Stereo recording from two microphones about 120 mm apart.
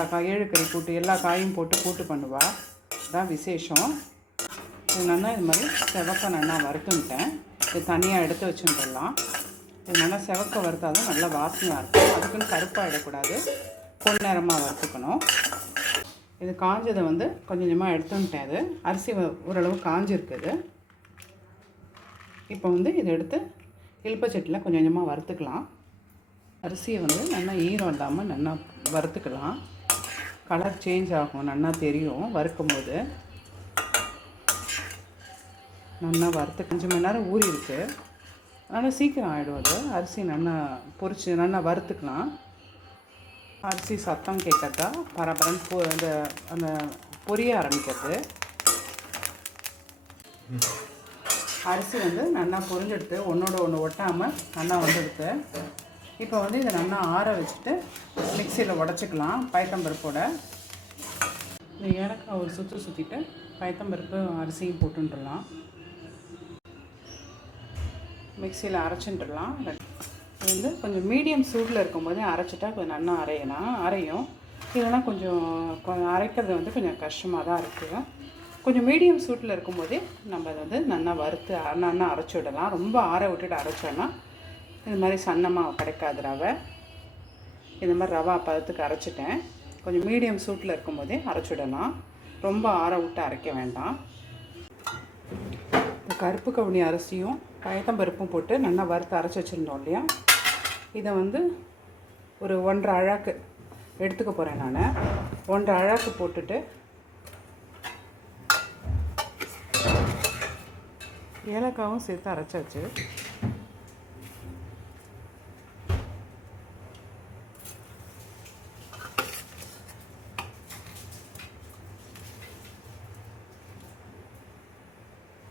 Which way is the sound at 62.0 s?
5° right (ahead or behind).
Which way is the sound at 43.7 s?
Centre (ahead or behind).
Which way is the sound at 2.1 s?
5° right (ahead or behind).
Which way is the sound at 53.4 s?
Centre (ahead or behind).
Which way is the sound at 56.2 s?
20° left (ahead or behind).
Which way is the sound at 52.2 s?
20° left (ahead or behind).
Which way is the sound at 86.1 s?
15° right (ahead or behind).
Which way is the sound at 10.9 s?
5° left (ahead or behind).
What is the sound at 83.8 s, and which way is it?
Speech, centre (ahead or behind).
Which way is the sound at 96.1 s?
15° right (ahead or behind).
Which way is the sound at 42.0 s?
10° right (ahead or behind).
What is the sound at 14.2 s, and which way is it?
Cutlery, centre (ahead or behind).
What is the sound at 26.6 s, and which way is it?
Speech, 5° right (ahead or behind).